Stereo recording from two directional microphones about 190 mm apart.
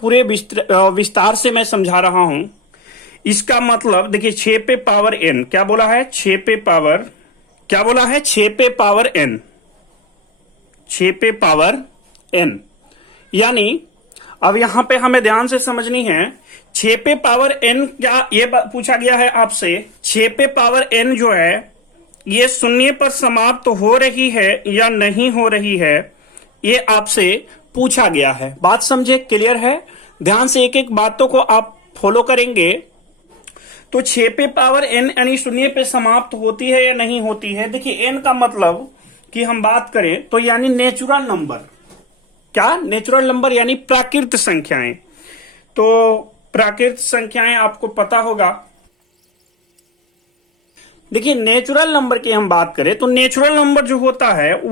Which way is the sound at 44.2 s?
50° left (ahead or behind).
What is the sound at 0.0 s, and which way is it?
Speech, 25° left (ahead or behind).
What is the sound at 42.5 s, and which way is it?
Speech, 15° left (ahead or behind).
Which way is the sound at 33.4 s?
55° left (ahead or behind).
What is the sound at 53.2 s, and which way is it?
Speech, 50° left (ahead or behind).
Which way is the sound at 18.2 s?
50° left (ahead or behind).